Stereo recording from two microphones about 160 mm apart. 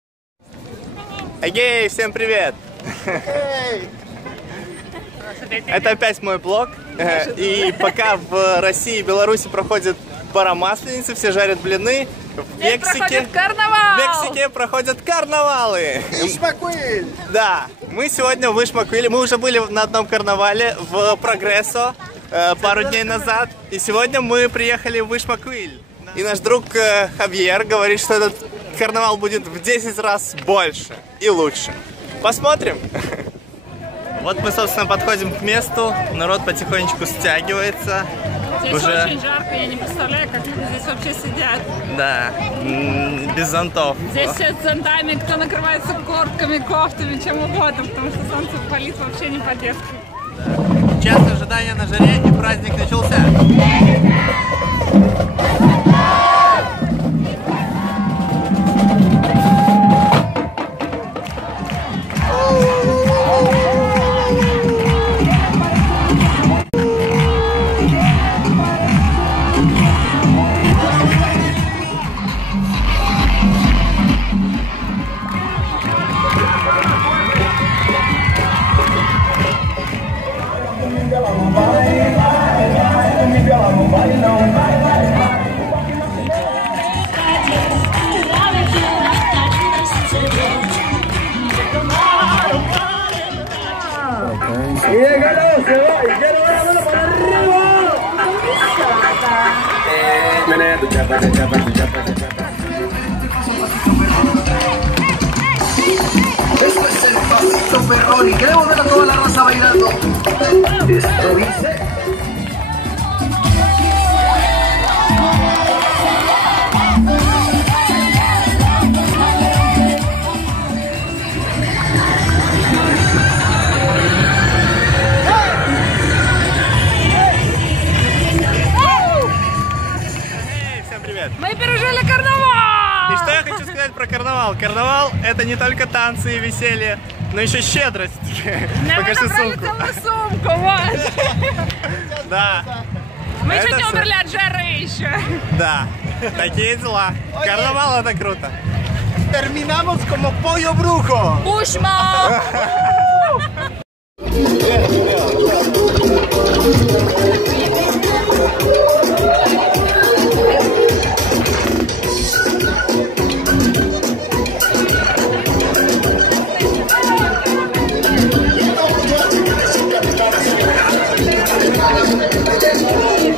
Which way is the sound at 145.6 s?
15° right (ahead or behind).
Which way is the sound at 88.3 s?
35° right (ahead or behind).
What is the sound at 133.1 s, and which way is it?
Speech, 10° right (ahead or behind).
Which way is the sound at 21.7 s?
10° right (ahead or behind).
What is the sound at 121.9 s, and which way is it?
Music, 45° right (ahead or behind).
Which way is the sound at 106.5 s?
25° left (ahead or behind).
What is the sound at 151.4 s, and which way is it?
Speech, centre (ahead or behind).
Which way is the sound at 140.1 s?
20° left (ahead or behind).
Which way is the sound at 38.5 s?
35° left (ahead or behind).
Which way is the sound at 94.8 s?
50° right (ahead or behind).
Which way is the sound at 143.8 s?
Centre (ahead or behind).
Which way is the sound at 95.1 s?
70° right (ahead or behind).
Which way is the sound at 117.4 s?
70° right (ahead or behind).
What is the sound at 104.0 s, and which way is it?
Music, 40° left (ahead or behind).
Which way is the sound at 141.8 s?
15° right (ahead or behind).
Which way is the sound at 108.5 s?
35° left (ahead or behind).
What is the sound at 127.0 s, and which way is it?
Music, 45° right (ahead or behind).